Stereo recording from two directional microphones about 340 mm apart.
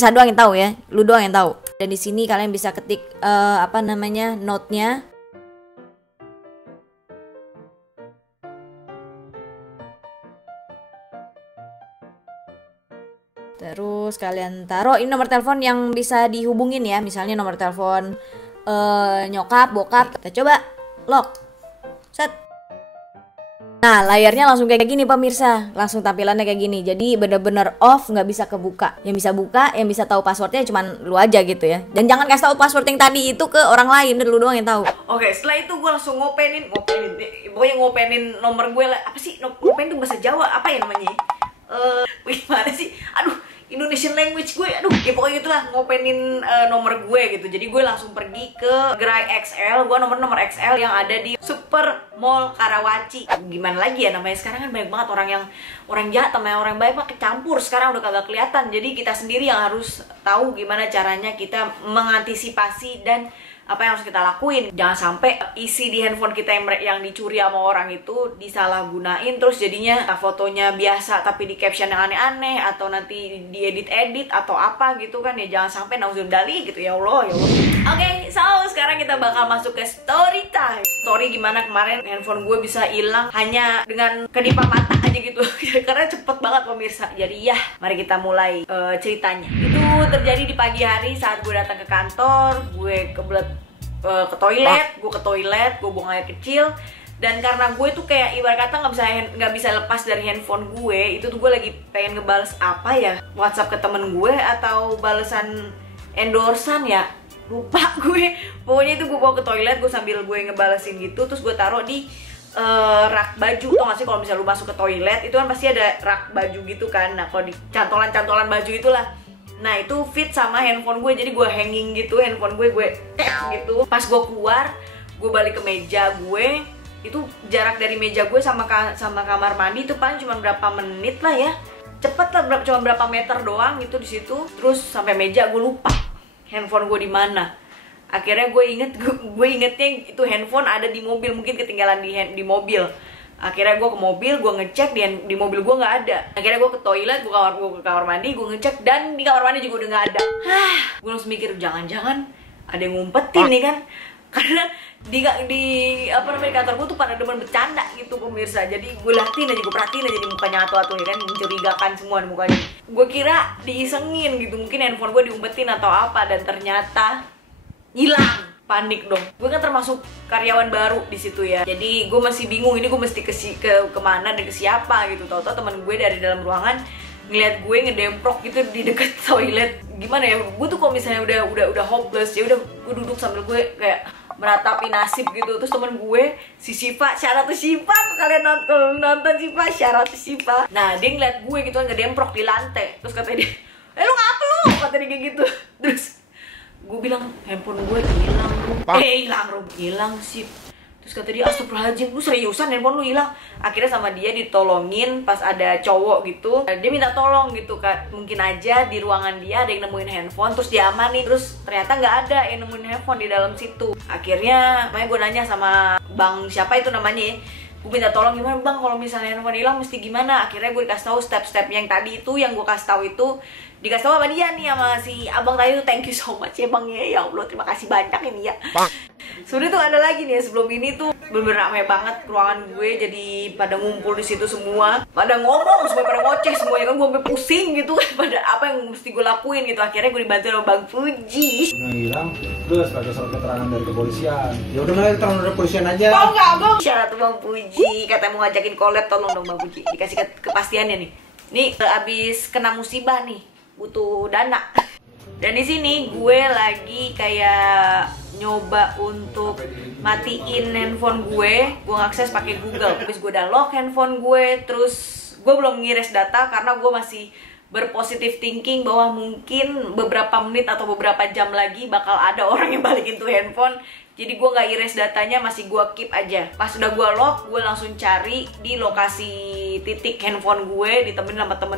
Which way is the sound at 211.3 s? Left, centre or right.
Centre.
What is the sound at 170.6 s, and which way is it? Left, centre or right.
Speech, centre.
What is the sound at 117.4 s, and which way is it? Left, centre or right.
A woman's voice, centre.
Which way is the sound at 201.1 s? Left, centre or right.
Centre.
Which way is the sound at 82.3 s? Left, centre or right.
Centre.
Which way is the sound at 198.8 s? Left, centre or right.
Centre.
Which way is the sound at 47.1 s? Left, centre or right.
Centre.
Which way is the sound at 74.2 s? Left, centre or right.
Centre.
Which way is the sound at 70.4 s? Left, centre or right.
Centre.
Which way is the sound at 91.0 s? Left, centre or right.
Centre.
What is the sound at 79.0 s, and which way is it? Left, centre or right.
Speech, centre.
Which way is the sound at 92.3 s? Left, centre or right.
Centre.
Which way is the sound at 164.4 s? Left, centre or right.
Centre.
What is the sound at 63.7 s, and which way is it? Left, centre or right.
A woman's voice, centre.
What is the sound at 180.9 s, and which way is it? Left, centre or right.
Speech, centre.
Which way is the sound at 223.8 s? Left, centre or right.
Centre.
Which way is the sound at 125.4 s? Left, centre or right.
Centre.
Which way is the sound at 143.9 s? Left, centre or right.
Right.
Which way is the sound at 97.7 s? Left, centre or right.
Centre.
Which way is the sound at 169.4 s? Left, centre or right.
Centre.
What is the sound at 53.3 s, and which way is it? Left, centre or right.
A woman's voice, centre.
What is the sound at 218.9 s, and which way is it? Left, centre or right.
A man's voice, centre.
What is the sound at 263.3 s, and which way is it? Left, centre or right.
A woman's voice, centre.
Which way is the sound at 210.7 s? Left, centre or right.
Centre.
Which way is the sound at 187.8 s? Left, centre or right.
Centre.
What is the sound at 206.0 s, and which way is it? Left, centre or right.
Speech, centre.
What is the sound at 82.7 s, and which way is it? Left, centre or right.
Speech, centre.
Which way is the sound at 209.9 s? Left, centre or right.
Centre.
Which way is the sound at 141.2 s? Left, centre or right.
Centre.